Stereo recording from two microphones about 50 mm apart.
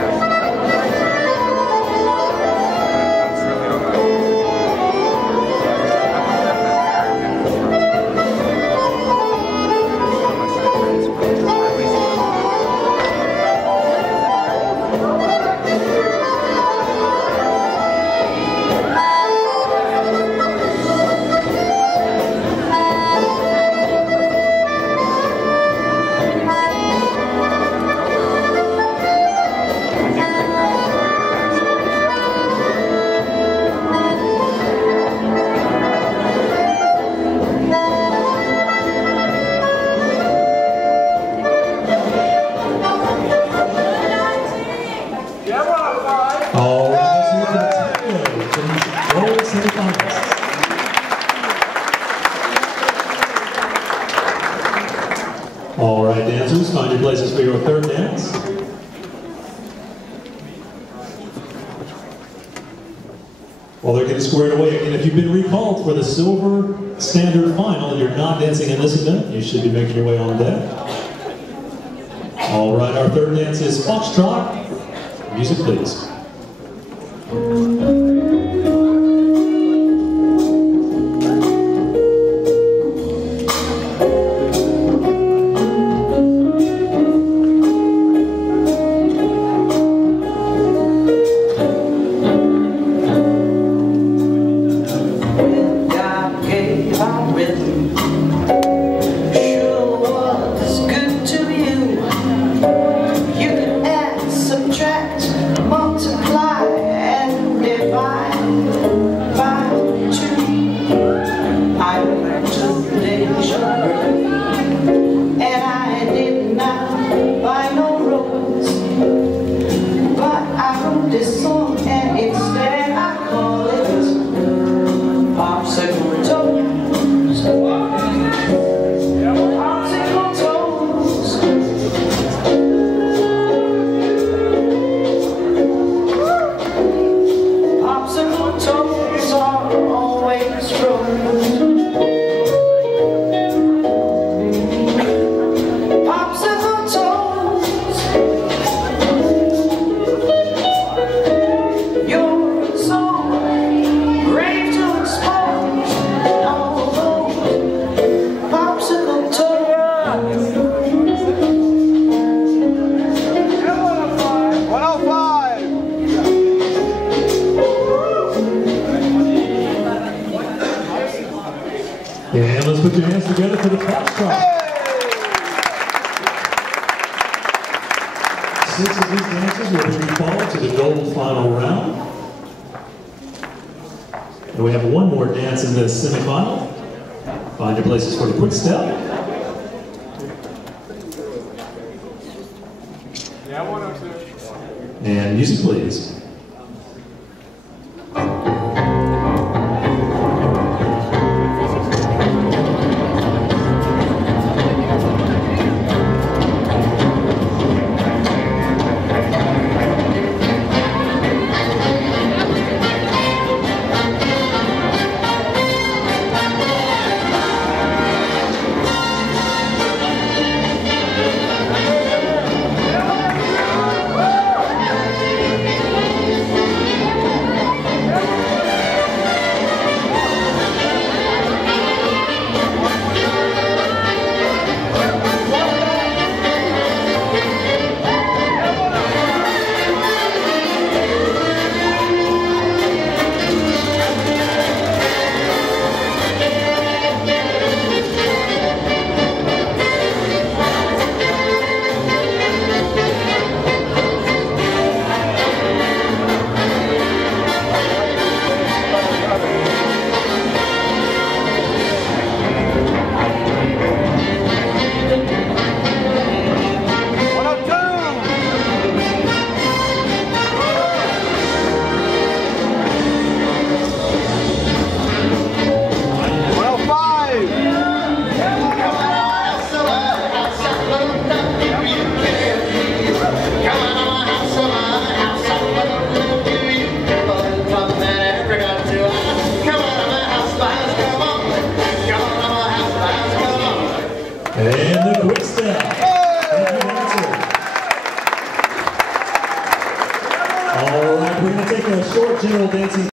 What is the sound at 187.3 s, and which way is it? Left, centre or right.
A man's voice, centre.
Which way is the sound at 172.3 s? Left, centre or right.
Centre.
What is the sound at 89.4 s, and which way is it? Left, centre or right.
Music, centre.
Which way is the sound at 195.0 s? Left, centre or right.
Centre.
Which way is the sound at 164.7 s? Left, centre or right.
Centre.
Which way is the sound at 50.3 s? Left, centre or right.
Centre.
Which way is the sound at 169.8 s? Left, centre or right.
Centre.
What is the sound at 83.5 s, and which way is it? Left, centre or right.
Music, centre.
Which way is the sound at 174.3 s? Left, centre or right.
Centre.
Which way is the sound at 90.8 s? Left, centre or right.
Centre.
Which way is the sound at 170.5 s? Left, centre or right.
Centre.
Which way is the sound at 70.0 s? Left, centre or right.
Centre.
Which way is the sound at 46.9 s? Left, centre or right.
Centre.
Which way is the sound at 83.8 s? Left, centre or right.
Centre.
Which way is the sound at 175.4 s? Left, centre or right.
Centre.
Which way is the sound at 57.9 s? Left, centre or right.
Centre.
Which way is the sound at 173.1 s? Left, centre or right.
Centre.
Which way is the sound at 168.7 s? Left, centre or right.
Centre.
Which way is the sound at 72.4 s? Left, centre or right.
Centre.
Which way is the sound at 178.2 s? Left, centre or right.
Centre.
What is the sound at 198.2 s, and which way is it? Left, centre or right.
Music, centre.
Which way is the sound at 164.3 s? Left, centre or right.
Centre.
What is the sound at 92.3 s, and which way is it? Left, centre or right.
Music, centre.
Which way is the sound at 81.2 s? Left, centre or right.
Centre.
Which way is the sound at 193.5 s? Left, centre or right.
Centre.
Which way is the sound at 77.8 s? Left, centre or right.
Centre.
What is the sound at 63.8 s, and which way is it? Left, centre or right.
A man's voice, centre.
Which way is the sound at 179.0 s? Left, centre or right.
Left.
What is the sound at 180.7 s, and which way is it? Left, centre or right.
A man's voice, centre.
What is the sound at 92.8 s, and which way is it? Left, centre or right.
Music, centre.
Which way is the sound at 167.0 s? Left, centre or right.
Centre.